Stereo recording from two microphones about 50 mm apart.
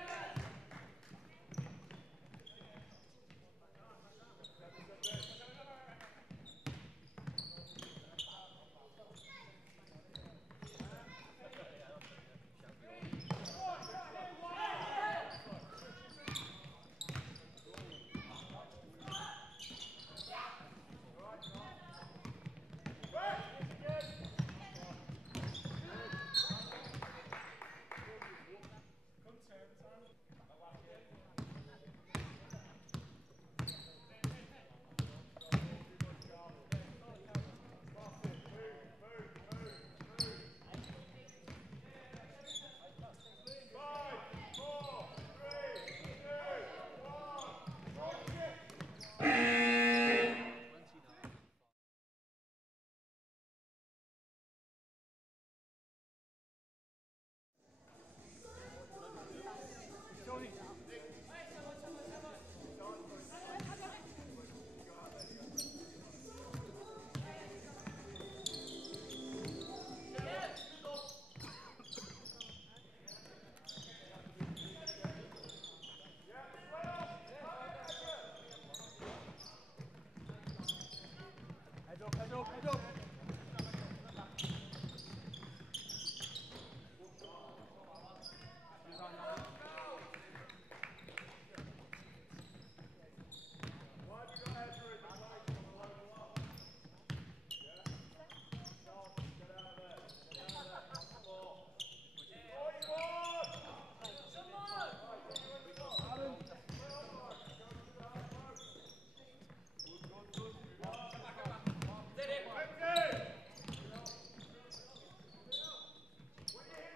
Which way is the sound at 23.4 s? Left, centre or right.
Centre.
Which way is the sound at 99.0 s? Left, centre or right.
Centre.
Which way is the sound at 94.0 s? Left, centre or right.
Left.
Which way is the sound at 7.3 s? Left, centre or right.
Centre.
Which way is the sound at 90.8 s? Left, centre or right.
Right.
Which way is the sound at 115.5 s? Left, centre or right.
Centre.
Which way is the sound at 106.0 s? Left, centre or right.
Centre.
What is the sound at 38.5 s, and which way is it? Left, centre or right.
Basketball bounce, left.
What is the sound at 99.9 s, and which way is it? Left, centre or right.
Basketball bounce, centre.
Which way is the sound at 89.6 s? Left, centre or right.
Left.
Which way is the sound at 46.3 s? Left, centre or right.
Centre.